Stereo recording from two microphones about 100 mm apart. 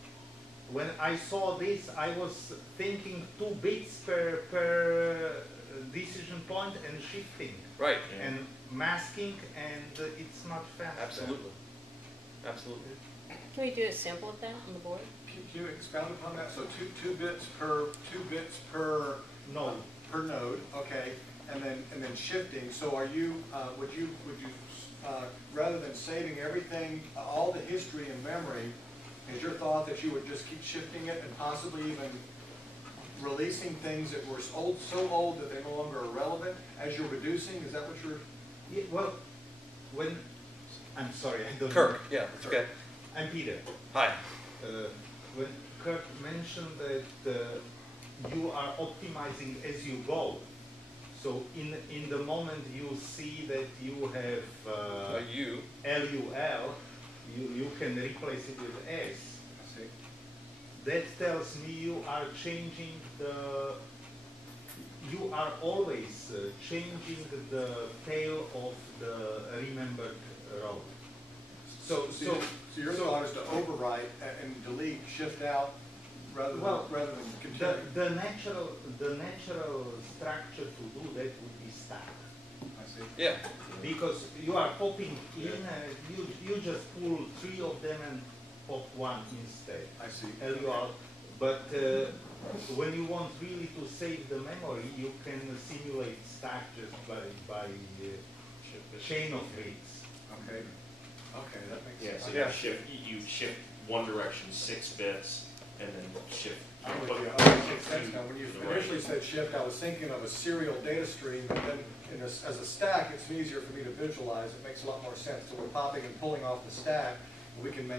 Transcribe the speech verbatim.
when I saw this, I was thinking two bits per, per decision point and shifting. Right. And masking, and uh, it's not fast. Absolutely. Absolutely. Can we do a sample of that on the board? Can you expound upon that? So two two bits per two bits per node. Uh, per node. Okay. And then and then shifting. So are you uh, would you would you uh, rather than saving everything, uh, all the history in memory, is your thought that you would just keep shifting it and possibly even releasing things that were old, so old that they no longer are relevant as you're reducing? Is that what you're? Yeah, well, when I'm sorry, I don't. Kirk, know. Yeah, it's okay. I'm Peter. Hi. Uh, when Kirk mentioned that uh, you are optimizing as you go, so in in the moment you see that you have uh, uh, U L U L, you you can replace it with S. I see. That tells me you are changing the. You are always uh, changing the tail of the remembered row. So, so, so, so your so, thought is to overwrite and delete, shift out, rather than well, rather than continue. The, the natural, the natural structure to do that would be stack. I see. Yeah. Because you are popping in, yeah. uh, you you just pull three of them and pop one instead. I see. L U R. But uh, when you want really to save the memory, you can simulate stack just by by uh, chain of reads. Okay. Okay, that makes yeah, sense. So yeah, you shift you shift one direction six bits and then shift. I would, yeah, that makes sense now. When you initially said shift, I was thinking of a serial data stream, but then in a, as a stack, it's easier for me to visualize. It makes a lot more sense. So we're popping and pulling off the stack, and we can make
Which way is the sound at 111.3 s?
15° left (ahead or behind).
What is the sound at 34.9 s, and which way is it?
Speech, 15° left (ahead or behind).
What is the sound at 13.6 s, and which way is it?
Speech, 20° right (ahead or behind).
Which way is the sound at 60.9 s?
Centre (ahead or behind).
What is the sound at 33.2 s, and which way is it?
Speech, 15° left (ahead or behind).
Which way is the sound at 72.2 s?
10° left (ahead or behind).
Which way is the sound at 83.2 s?
5° right (ahead or behind).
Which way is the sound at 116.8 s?
15° left (ahead or behind).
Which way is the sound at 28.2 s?
10° left (ahead or behind).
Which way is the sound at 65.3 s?
Centre (ahead or behind).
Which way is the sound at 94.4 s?
5° left (ahead or behind).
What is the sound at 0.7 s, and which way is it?
Speech, centre (ahead or behind).